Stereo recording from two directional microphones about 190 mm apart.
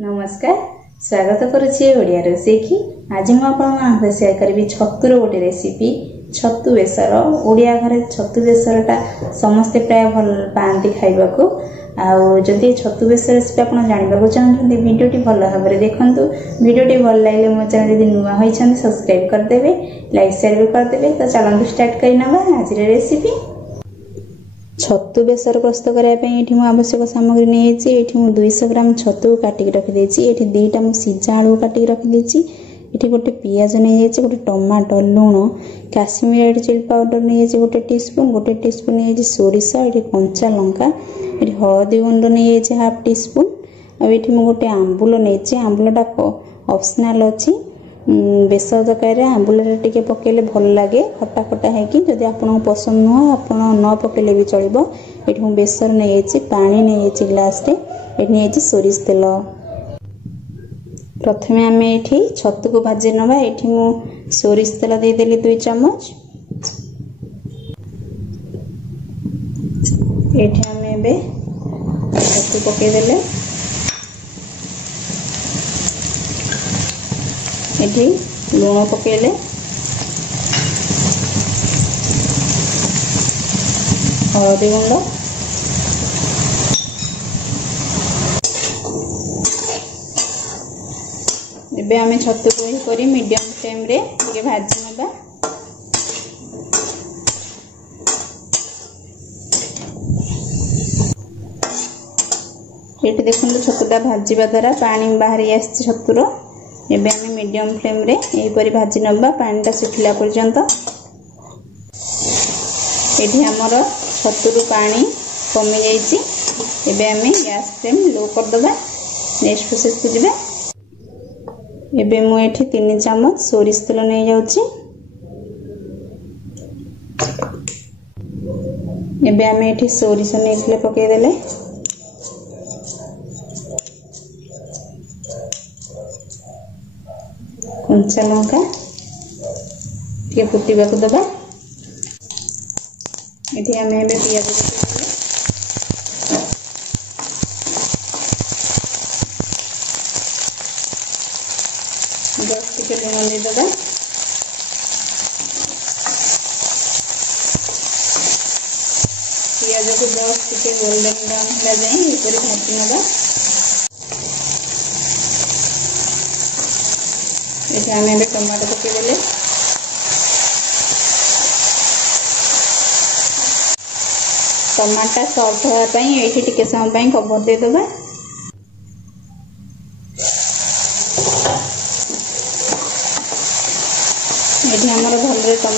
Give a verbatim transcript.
नमस्कार, स्वागत करुच्ची ओडिया रोषे की। आज मुझे शेयर करी छतुर गोटे रेसिपी छतु बेसर। ओडिया घर छतु बेसरटा समस्ते प्राय भल पाती खाइबा को। आदि छतु बेसर रेसिपी आप जानवा चाहते भिडियोटी भल भाव में देखूँ। भिडियोटी भल लगे मो चैनल यदि नुआ होती सब्सक्राइब करदे, लाइक शेयर भी करदे। तो चलते स्टार्ट करना आज रेसिपी। छतु बेसर प्रस्तुत करने आवश्यक सामग्री नहीं दुई सौ ग्राम छतु काटिक रखिदे। ये दुईटा मुझे सीझा आलू काटिक रखिदे। ये गोटे पियाज नहीं गोटे tomato, लुण, Kashmir red chilli powder नहीं गोटे टीस्पून, गोटे टीस्पून नहीं सोरिष, ये कंचा लंका, ये हलदी गुंड नहीं हाफ टीस्पून। आठ गोटे आंबुल नहीं आंबुलटा ऑप्शनल अच्छी। बेसर तरकारी आंबुल टे पकेले भल लगे खटा खटा है कि जदि आपन पसंद नुह आप न पकेले भी चलो। ये बेसर नहीं पानी नहीं ग्लास ये नहीं सोरिष तेल। प्रथमे आम ये छतु को भाजी नवा। ये मु सोरिष तेल देदेली दुई चमच। ये आम ए छतु पकईदे। ये लुण पकेले, हलदी गुंड, एबे आमे छतु को करी मीडियम फ्लेम रे टिके भाजी नबा। ये देखो छतुटा भाजीबा द्वारा पानी बाहरी आसी छतुर। एबे आमे मीडियम फ्लेम रे एही परी भाजी नबा पानीटा सुखिला पर्यंत। एठी हमर छतुरु पानी कमी जाइछि। एबे आमे गैस फ्लेम लो कर दबा। नेक्स्ट प्रोसेस को जिबे। एबे मु एठी तीन चम्मच सोरिष तेल नै जाउछि। एबे आमे एठी सोरिष नै इसले पकै देले। कंचा लंका टे फुटा को दबा। ये आम ए पियाज जस्ट टे लुण देदबा। पियाज को जस्ट टे गोल्डन ब्राउन होला जाए ये भाजी नबा। ये आम ए टमाटो पकईदे। टमाटा सॉफ्ट होगापी ये टिके समय कवर देदबा। ये आमर भल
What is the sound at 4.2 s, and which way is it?
A woman's voice, centre (ahead or behind).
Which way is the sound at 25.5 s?
20° left (ahead or behind).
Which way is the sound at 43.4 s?
5° left (ahead or behind).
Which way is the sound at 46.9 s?
20° left (ahead or behind).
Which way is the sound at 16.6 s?
5° right (ahead or behind).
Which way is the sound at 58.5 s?
Centre (ahead or behind).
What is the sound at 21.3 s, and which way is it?
A woman's voice, centre (ahead or behind).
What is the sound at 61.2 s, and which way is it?
A woman's voice, 25° left (ahead or behind).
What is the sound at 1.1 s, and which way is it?
A woman's voice, 5° right (ahead or behind).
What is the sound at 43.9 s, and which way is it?
A woman's voice, 30° left (ahead or behind).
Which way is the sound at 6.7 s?
Centre (ahead or behind).